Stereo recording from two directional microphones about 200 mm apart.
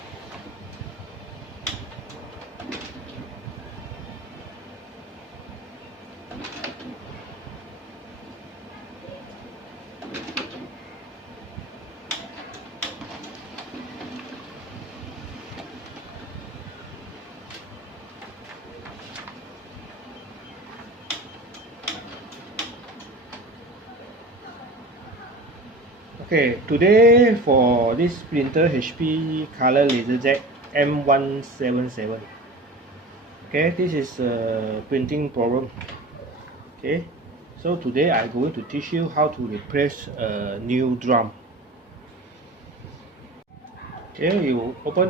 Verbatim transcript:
Okay, today for this printer H P Color LaserJet M one seven seven. Okay, this is a printing problem. Okay, so today I'm going to teach you how to replace a new drum. Okay, you open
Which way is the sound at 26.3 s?
50° right (ahead or behind).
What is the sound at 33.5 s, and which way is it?
Speech, 45° right (ahead or behind).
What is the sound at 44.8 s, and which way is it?
Speech, 45° right (ahead or behind).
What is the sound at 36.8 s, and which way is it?
Speech, 45° right (ahead or behind).